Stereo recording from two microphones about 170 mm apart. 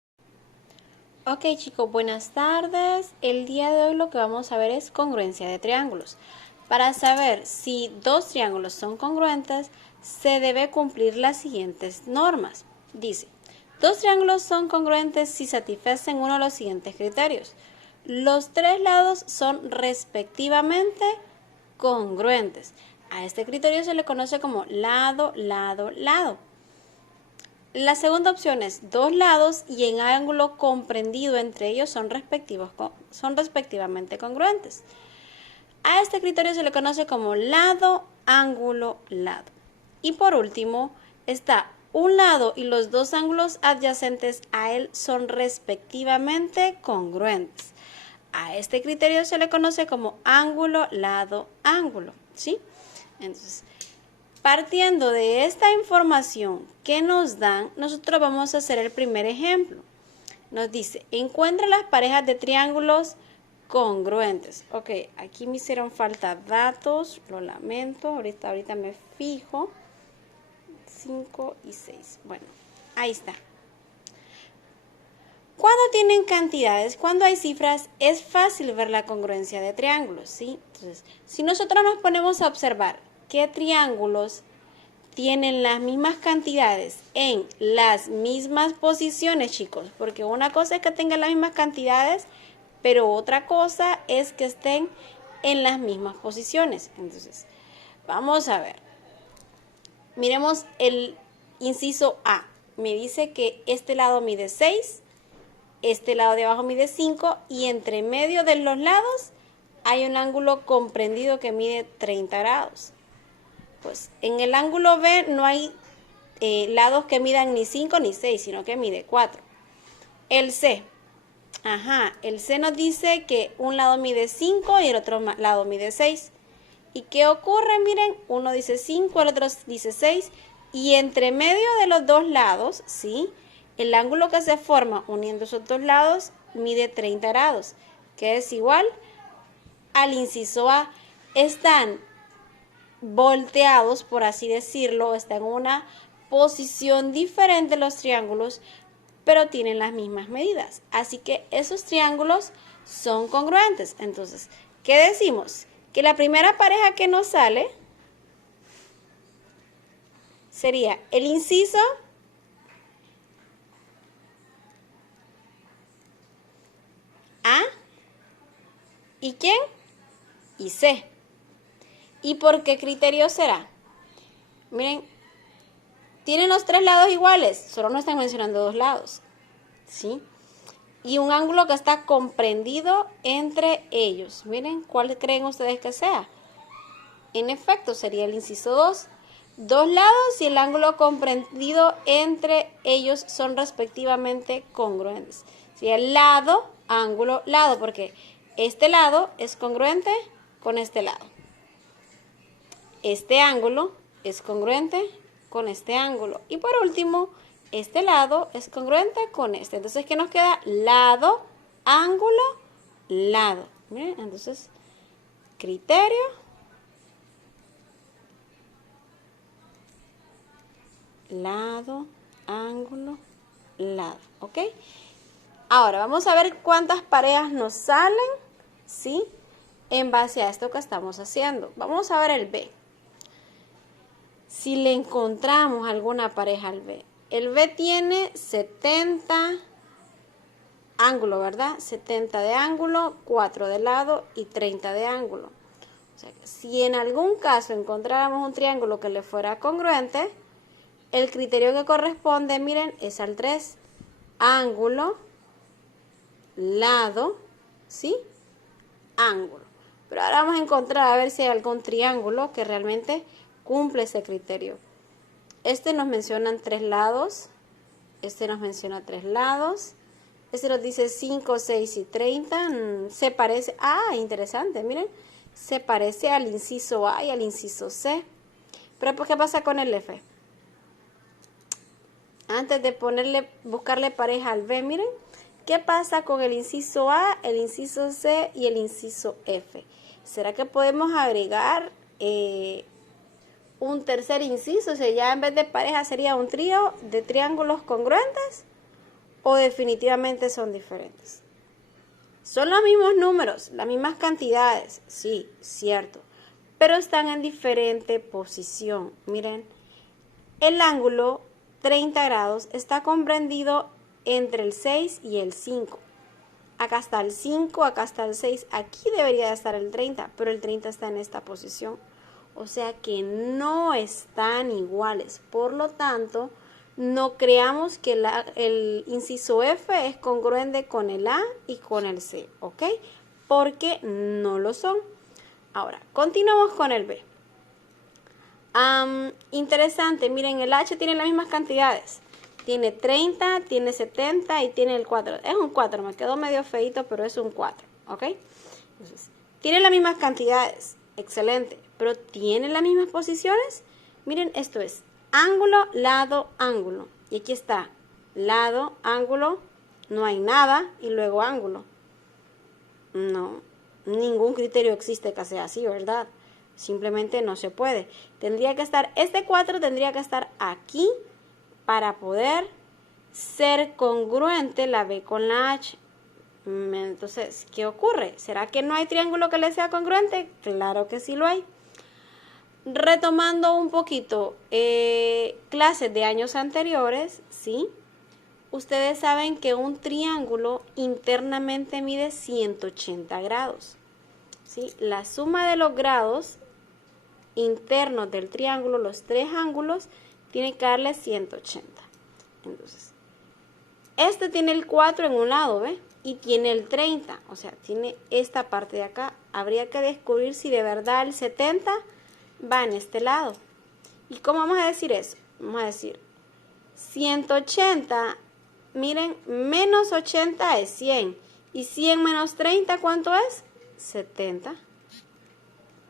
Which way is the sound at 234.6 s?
25° left (ahead or behind).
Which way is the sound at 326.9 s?
5° left (ahead or behind).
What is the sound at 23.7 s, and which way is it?
A woman's voice, 35° left (ahead or behind).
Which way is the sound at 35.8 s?
40° left (ahead or behind).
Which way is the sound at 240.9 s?
25° left (ahead or behind).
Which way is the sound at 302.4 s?
10° left (ahead or behind).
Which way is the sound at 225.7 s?
25° left (ahead or behind).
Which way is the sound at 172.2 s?
30° left (ahead or behind).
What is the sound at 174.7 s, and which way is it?
A woman's voice, 25° left (ahead or behind).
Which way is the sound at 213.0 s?
35° left (ahead or behind).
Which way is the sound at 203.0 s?
35° left (ahead or behind).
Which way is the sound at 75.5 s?
35° left (ahead or behind).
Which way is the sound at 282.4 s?
20° left (ahead or behind).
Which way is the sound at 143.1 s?
35° left (ahead or behind).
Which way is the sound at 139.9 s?
35° left (ahead or behind).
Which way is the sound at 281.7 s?
15° left (ahead or behind).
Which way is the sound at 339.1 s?
Centre (ahead or behind).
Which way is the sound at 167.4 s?
40° left (ahead or behind).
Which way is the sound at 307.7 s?
10° left (ahead or behind).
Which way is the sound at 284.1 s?
20° left (ahead or behind).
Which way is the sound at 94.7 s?
35° left (ahead or behind).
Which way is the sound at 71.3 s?
40° left (ahead or behind).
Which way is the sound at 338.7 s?
15° left (ahead or behind).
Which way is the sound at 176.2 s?
25° left (ahead or behind).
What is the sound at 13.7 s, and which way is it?
A woman's voice, 35° left (ahead or behind).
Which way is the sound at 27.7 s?
40° left (ahead or behind).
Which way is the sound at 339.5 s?
10° left (ahead or behind).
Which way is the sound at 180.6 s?
30° left (ahead or behind).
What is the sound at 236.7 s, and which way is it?
A woman's voice, 25° left (ahead or behind).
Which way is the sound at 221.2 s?
30° left (ahead or behind).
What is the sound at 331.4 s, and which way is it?
A woman's voice, 15° left (ahead or behind).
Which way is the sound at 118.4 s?
40° left (ahead or behind).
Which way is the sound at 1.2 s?
35° left (ahead or behind).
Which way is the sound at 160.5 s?
40° left (ahead or behind).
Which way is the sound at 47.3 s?
50° left (ahead or behind).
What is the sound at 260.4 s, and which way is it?
A woman's voice, 20° left (ahead or behind).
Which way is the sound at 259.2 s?
25° left (ahead or behind).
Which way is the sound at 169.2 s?
35° left (ahead or behind).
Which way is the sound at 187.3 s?
30° left (ahead or behind).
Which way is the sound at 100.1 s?
35° left (ahead or behind).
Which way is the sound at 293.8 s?
5° left (ahead or behind).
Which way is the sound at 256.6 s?
25° left (ahead or behind).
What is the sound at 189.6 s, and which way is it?
A woman's voice, 25° left (ahead or behind).